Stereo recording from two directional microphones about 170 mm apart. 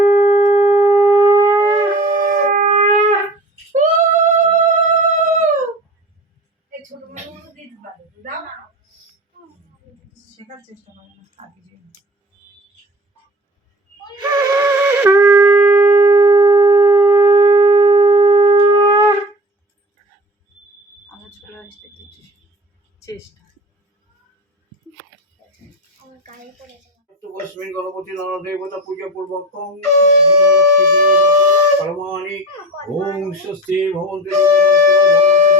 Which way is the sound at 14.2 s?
25° right (ahead or behind).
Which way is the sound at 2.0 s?
55° right (ahead or behind).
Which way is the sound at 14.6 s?
10° right (ahead or behind).